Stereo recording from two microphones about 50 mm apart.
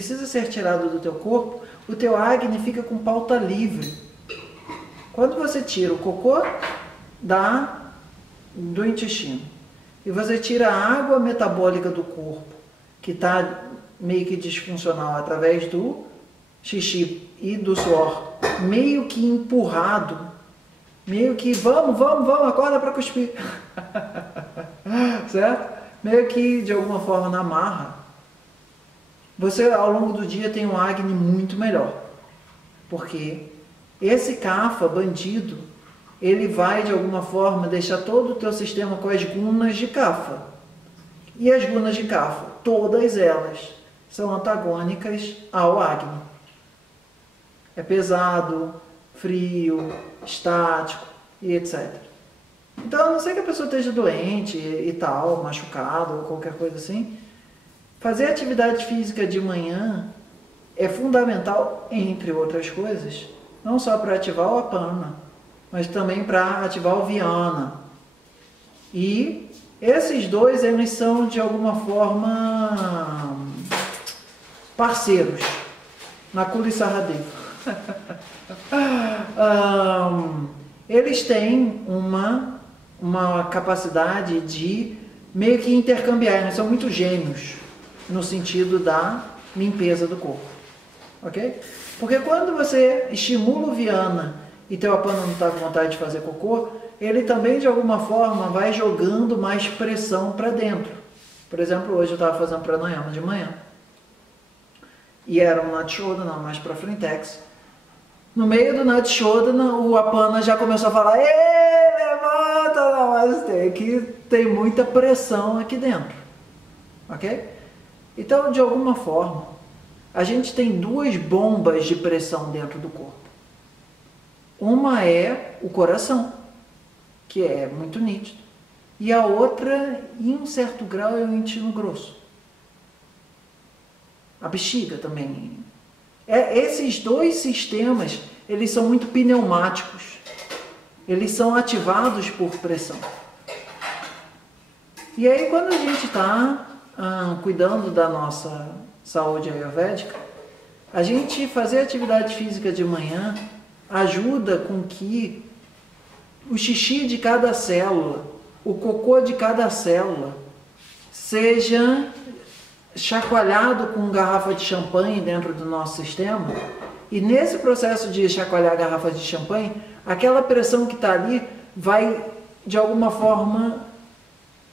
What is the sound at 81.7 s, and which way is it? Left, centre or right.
Music, centre.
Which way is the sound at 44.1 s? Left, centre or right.
Centre.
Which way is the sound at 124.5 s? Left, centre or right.
Centre.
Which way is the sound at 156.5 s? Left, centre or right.
Centre.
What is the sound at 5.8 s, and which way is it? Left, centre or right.
A man's voice, centre.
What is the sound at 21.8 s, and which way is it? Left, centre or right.
A man's voice, centre.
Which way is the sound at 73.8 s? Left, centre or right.
Centre.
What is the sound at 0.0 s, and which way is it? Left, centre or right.
A man's voice, centre.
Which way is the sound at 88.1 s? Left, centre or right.
Centre.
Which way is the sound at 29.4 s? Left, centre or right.
Centre.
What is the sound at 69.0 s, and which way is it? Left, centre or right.
Speech, centre.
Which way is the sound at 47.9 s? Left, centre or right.
Centre.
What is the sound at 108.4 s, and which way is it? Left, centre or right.
A man's voice, centre.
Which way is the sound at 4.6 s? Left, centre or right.
Centre.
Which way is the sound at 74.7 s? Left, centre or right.
Centre.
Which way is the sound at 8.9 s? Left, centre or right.
Centre.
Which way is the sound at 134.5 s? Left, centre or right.
Centre.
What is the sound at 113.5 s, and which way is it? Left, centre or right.
A man's voice, centre.